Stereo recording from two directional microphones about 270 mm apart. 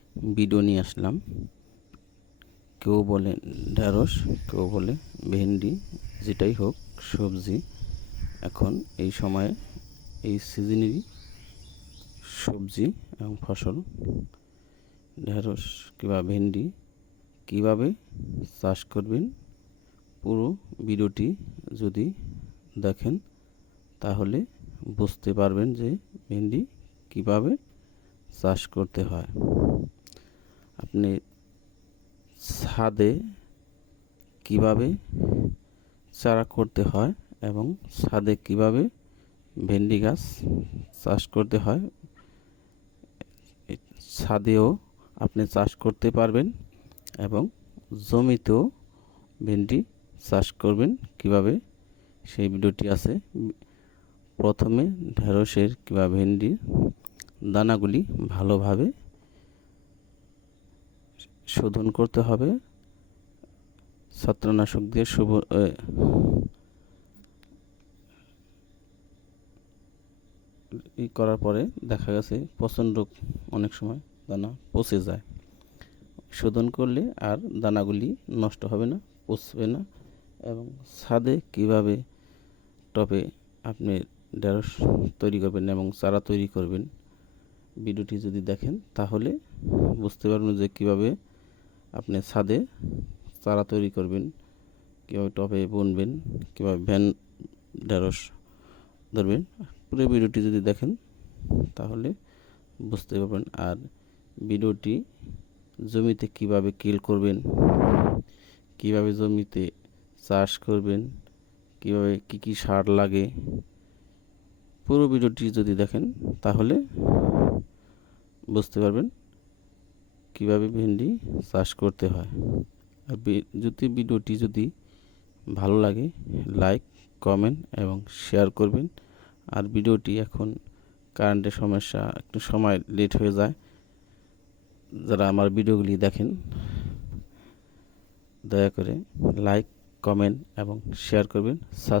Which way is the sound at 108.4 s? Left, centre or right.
Left.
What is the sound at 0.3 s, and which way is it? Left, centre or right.
Speech, left.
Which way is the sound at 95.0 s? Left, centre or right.
Left.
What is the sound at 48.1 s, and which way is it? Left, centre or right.
Speech, left.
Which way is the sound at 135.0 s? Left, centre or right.
Left.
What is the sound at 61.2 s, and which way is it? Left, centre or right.
Speech, left.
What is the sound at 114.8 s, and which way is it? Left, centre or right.
A man's voice, left.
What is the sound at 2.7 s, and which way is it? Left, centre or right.
Speech, left.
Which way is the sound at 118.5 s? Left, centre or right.
Left.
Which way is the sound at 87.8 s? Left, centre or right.
Left.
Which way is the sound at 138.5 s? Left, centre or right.
Left.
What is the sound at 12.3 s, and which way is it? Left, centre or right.
Speech, left.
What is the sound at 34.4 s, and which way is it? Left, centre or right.
Speech, left.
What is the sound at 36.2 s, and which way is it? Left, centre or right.
Speech, left.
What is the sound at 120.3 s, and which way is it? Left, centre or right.
Speech, left.